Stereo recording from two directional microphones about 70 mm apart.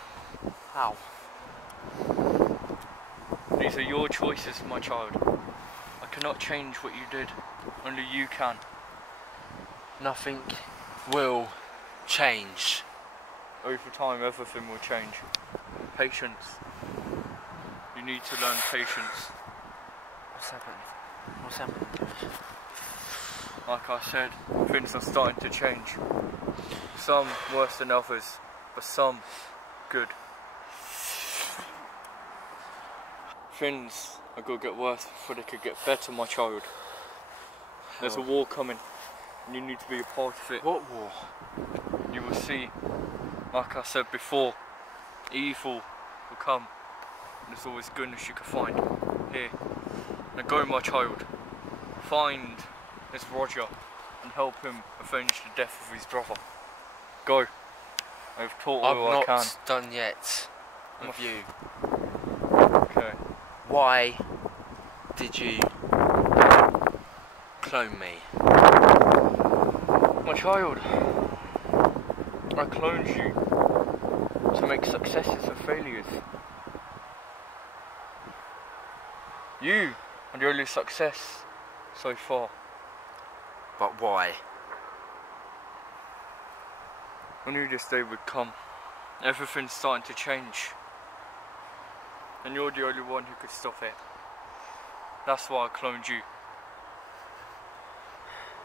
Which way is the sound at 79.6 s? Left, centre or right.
Centre.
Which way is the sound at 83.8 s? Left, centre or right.
Right.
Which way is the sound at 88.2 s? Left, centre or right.
Centre.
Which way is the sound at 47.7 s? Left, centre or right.
Centre.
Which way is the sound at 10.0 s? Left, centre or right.
Centre.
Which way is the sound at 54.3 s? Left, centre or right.
Right.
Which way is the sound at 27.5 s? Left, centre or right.
Right.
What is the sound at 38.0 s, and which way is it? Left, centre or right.
Speech, centre.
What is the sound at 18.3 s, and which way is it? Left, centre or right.
Speech, left.